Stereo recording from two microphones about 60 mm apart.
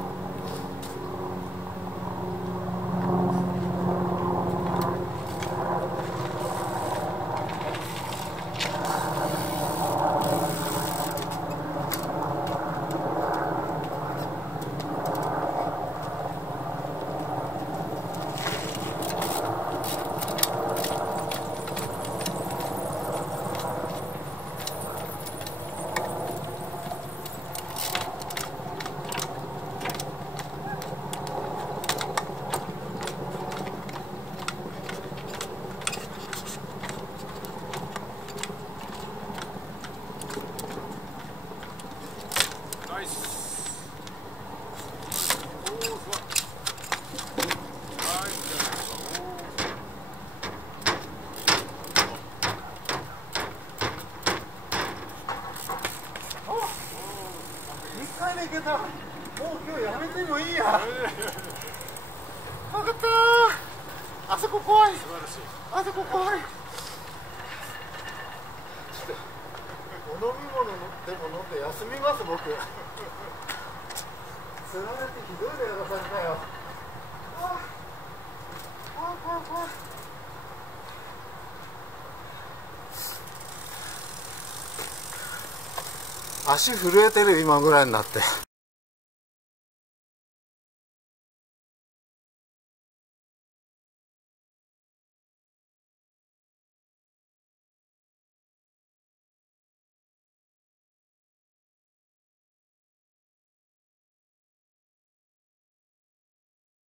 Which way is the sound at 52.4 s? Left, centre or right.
Right.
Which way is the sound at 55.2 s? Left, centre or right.
Left.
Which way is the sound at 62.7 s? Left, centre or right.
Right.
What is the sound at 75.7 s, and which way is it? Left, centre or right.
Speech, left.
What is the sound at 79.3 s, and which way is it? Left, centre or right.
Speech, left.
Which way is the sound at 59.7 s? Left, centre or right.
Right.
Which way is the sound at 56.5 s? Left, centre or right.
Right.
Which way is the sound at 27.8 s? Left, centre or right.
Centre.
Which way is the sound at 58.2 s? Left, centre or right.
Right.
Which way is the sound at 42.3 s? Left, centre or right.
Centre.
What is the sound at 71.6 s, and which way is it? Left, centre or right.
Speech, left.